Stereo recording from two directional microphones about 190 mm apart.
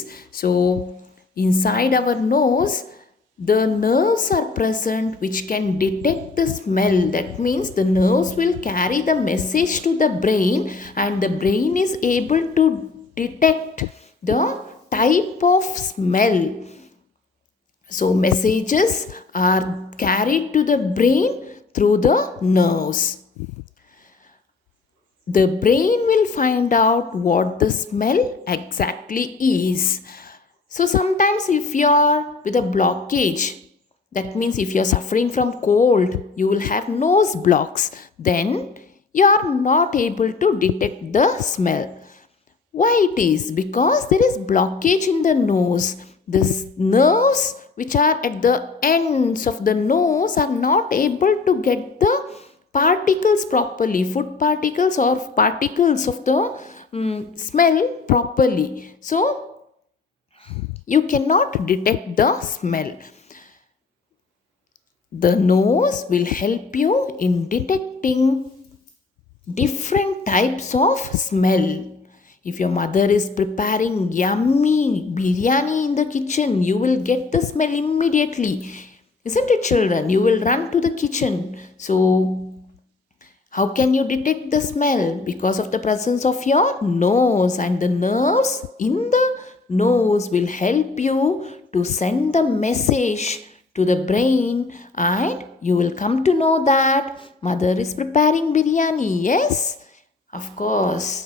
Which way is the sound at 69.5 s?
40° left (ahead or behind).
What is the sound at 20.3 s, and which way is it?
A woman's voice, 45° left (ahead or behind).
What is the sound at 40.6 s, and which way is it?
A woman's voice, 45° left (ahead or behind).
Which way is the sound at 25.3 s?
45° left (ahead or behind).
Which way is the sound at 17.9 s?
45° left (ahead or behind).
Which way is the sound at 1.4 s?
50° left (ahead or behind).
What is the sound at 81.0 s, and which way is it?
Speech, 40° left (ahead or behind).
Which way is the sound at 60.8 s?
40° left (ahead or behind).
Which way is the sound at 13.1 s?
45° left (ahead or behind).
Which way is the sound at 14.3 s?
45° left (ahead or behind).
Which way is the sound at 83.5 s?
45° left (ahead or behind).